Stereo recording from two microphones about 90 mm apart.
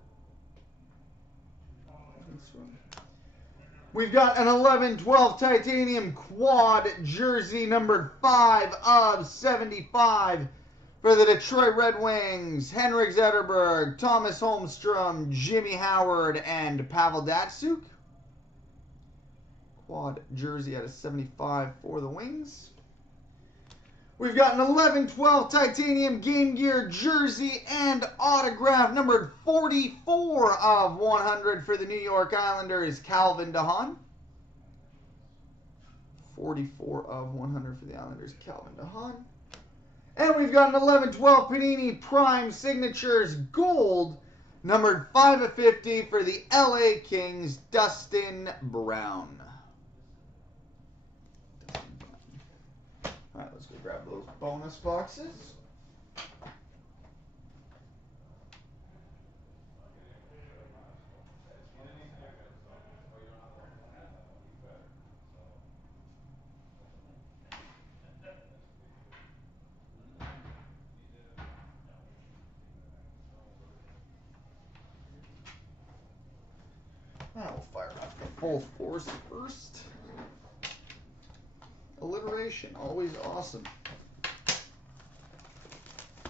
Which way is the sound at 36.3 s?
40° left (ahead or behind).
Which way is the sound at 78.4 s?
30° left (ahead or behind).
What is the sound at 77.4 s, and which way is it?
Chopping, 20° left (ahead or behind).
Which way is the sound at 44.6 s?
45° left (ahead or behind).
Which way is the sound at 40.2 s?
35° left (ahead or behind).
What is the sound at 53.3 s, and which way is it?
Drawer open or close, 35° left (ahead or behind).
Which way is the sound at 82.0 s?
40° left (ahead or behind).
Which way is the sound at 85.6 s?
20° left (ahead or behind).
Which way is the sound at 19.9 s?
45° left (ahead or behind).